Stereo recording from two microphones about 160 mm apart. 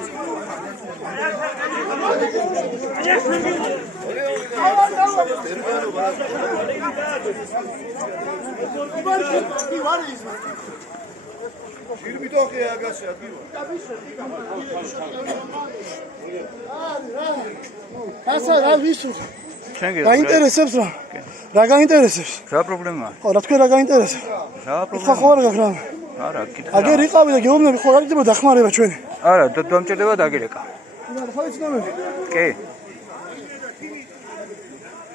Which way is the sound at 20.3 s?
75° right (ahead or behind).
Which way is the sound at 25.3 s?
60° right (ahead or behind).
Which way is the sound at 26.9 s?
60° right (ahead or behind).